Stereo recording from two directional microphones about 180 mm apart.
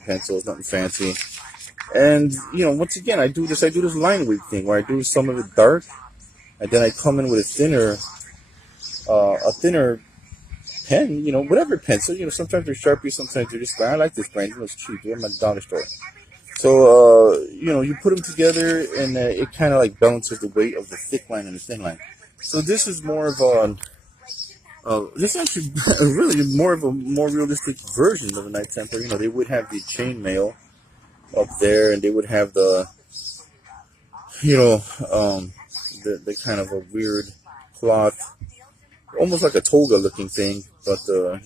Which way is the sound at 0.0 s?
10° right (ahead or behind).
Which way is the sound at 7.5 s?
Centre (ahead or behind).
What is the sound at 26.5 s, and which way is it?
Speech, centre (ahead or behind).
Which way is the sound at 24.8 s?
5° right (ahead or behind).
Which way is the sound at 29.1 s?
5° right (ahead or behind).